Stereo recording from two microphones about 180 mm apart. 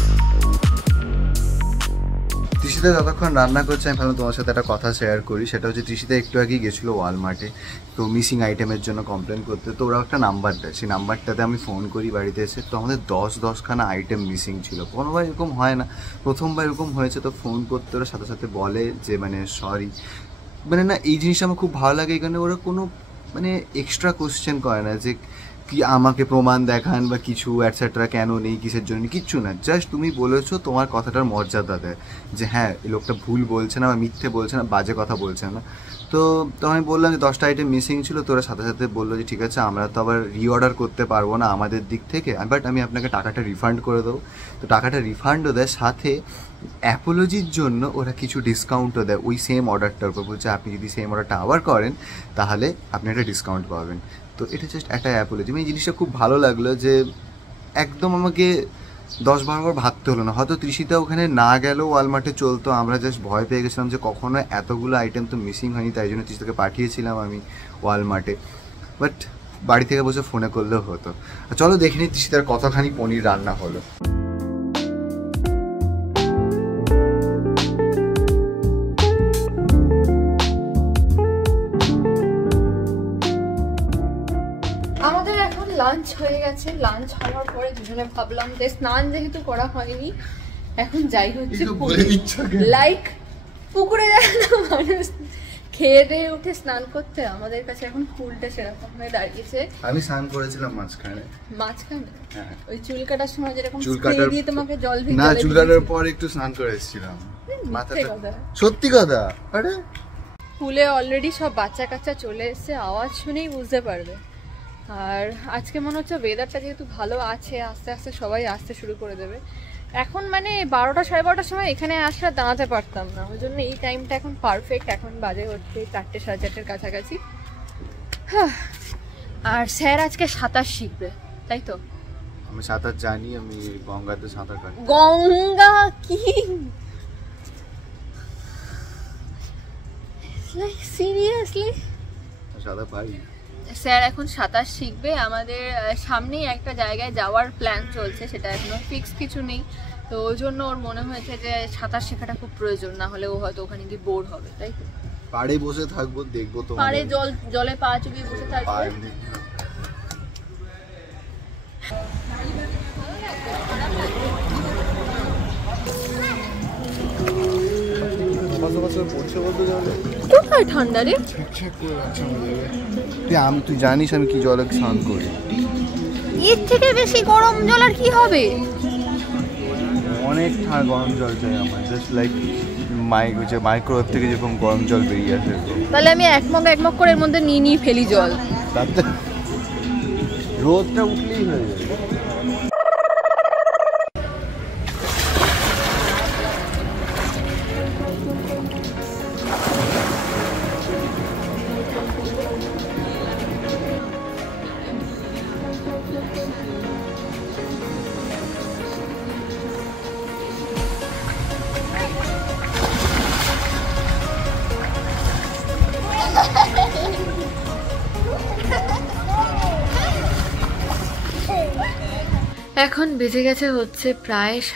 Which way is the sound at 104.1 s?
20° right (ahead or behind).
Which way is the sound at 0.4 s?
Centre (ahead or behind).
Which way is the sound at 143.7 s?
Centre (ahead or behind).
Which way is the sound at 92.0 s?
5° left (ahead or behind).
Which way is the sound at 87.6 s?
15° right (ahead or behind).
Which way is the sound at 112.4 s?
5° right (ahead or behind).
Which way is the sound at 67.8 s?
5° right (ahead or behind).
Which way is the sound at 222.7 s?
5° right (ahead or behind).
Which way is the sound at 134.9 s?
5° right (ahead or behind).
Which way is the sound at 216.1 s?
Centre (ahead or behind).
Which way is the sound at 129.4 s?
Centre (ahead or behind).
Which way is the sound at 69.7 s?
5° right (ahead or behind).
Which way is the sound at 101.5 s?
20° right (ahead or behind).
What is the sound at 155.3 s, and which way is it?
A man's voice, 25° right (ahead or behind).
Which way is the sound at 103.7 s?
5° left (ahead or behind).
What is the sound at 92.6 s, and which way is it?
A woman's voice, 15° right (ahead or behind).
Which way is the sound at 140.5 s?
5° right (ahead or behind).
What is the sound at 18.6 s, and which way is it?
Speech, 10° right (ahead or behind).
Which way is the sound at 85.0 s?
15° right (ahead or behind).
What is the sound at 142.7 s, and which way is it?
A man's voice, 25° right (ahead or behind).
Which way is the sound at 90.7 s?
15° right (ahead or behind).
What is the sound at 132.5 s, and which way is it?
Speech, 20° right (ahead or behind).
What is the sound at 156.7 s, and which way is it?
A woman's voice, 5° right (ahead or behind).